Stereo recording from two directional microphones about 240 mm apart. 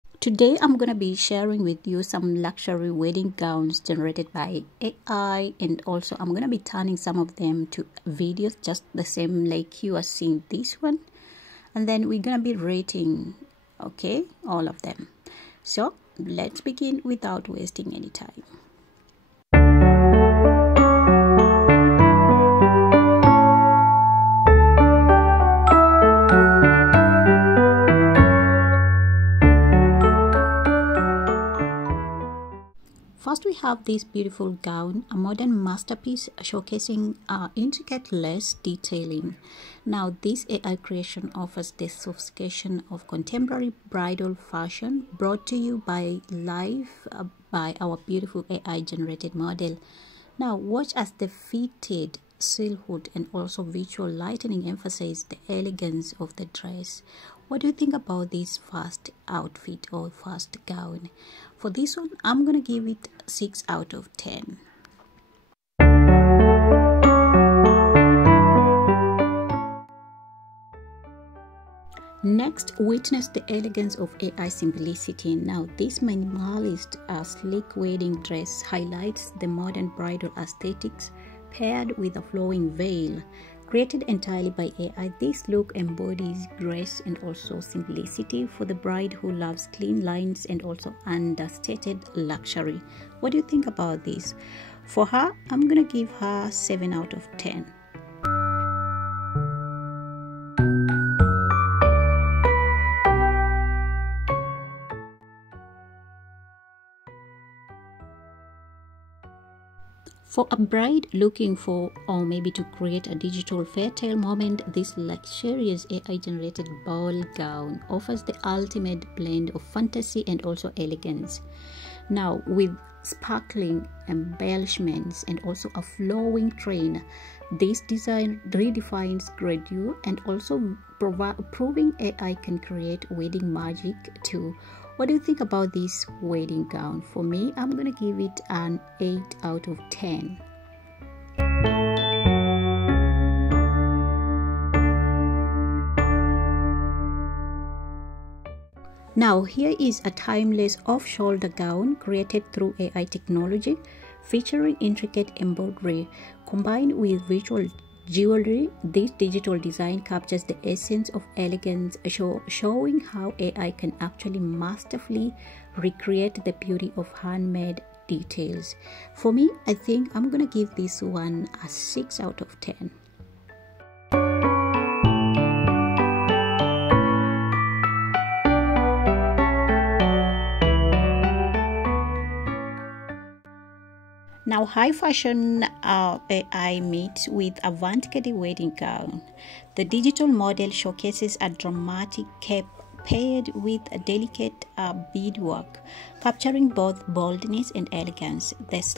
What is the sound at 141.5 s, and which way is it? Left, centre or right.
Music, centre.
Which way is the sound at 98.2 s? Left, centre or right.
Centre.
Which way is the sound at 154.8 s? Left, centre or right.
Centre.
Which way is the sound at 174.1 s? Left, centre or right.
Centre.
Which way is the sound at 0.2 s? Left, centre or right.
Centre.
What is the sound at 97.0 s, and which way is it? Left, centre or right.
Speech, centre.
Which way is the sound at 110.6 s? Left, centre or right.
Left.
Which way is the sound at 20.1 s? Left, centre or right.
Centre.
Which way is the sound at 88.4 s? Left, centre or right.
Centre.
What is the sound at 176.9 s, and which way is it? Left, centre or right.
Music, centre.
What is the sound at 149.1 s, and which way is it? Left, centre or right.
Speech, centre.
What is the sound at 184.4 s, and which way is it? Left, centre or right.
Speech, left.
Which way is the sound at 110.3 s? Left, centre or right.
Left.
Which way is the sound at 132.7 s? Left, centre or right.
Centre.